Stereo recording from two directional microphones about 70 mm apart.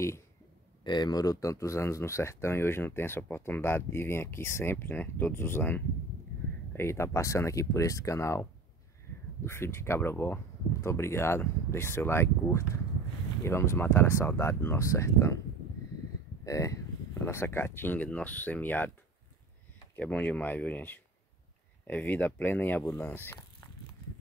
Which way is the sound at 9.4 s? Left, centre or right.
Left.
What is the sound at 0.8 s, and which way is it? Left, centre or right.
Speech, left.